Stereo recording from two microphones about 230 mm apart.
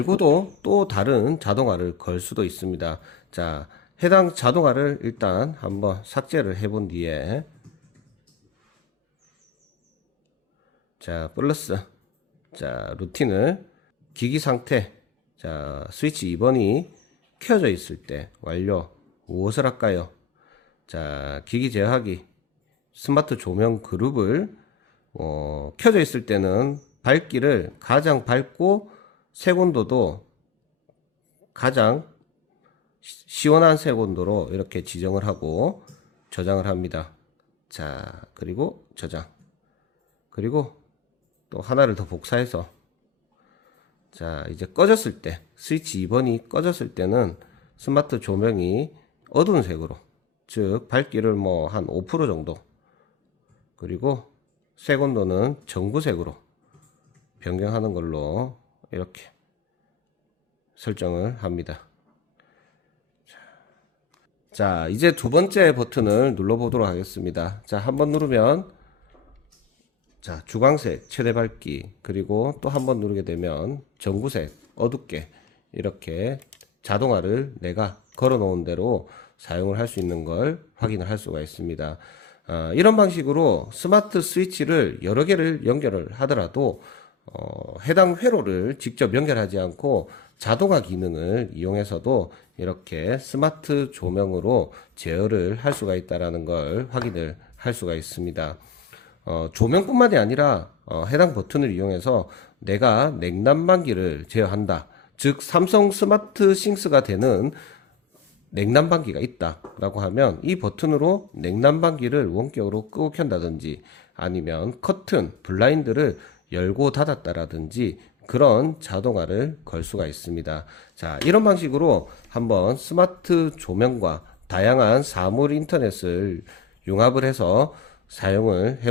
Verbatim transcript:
그리고도 또 다른 자동화를 걸 수도 있습니다. 자, 해당 자동화를 일단 한번 삭제를 해본 뒤에 자, 플러스 자, 루틴을 기기 상태 자, 스위치 이 번이 켜져 있을 때 완료. 무엇을 할까요? 자, 기기 제어하기 스마트 조명 그룹을 어, 켜져 있을 때는 밝기를 가장 밝고 색온도도 가장 시원한 색온도로 이렇게 지정을 하고 저장을 합니다. 자, 그리고 저장. 그리고 또 하나를 더 복사해서 자, 이제 꺼졌을 때 스위치 이 번이 꺼졌을 때는 스마트 조명이 어두운 색으로, 즉 밝기를 뭐 한 오 퍼센트 정도, 그리고 색온도는 정구색으로 변경하는 걸로 이렇게 설정을 합니다. 자, 이제 두 번째 버튼을 눌러 보도록 하겠습니다. 자, 한번 누르면 자, 주광색 최대 밝기, 그리고 또 한번 누르게 되면 정구색 어둡게 이렇게 자동화를 내가 걸어 놓은 대로 사용을 할 수 있는 걸 확인을 할 수가 있습니다. 어, 이런 방식으로 스마트 스위치를 여러 개를 연결을 하더라도 어, 해당 회로를 직접 연결하지 않고 자동화 기능을 이용해서도 이렇게 스마트 조명으로 제어를 할 수가 있다는 걸 확인을 할 수가 있습니다. 어, 조명뿐만이 아니라 어, 해당 버튼을 이용해서 내가 냉난방기를 제어한다, 즉 삼성 스마트 싱스가 되는 냉난방기가 있다 라고 하면 이 버튼으로 냉난방기를 원격으로 끄고 켠다든지 아니면 커튼, 블라인드를 열고 닫았다라든지 그런 자동화를 걸 수가 있습니다. 자, 이런 방식으로 한번 스마트 조명과 다양한 사물 인터넷을 융합을 해서 사용을 해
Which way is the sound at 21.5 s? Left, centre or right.
Left.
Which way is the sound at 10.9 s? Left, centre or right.
Left.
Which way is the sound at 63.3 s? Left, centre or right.
Left.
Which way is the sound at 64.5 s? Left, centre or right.
Left.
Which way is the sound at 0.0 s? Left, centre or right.
Left.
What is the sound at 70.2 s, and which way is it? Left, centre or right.
Speech, left.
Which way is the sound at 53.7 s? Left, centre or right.
Left.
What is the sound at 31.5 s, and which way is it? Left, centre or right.
Speech, left.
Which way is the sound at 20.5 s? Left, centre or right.
Left.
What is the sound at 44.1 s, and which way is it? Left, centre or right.
Speech, left.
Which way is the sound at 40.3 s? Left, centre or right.
Left.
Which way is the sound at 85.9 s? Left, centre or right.
Left.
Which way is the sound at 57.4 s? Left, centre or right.
Left.